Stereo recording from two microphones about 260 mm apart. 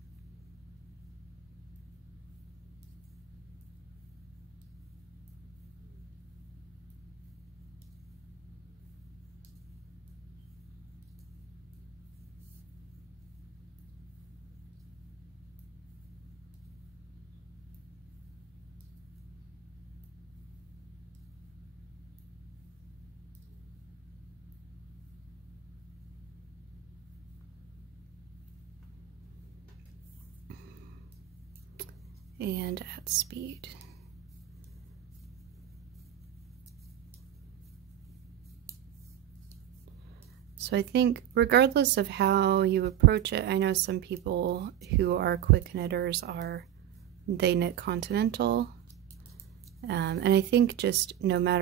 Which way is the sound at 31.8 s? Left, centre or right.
Right.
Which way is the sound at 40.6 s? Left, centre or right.
Right.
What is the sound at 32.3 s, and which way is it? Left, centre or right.
Speech, right.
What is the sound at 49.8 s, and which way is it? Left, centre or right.
Speech, right.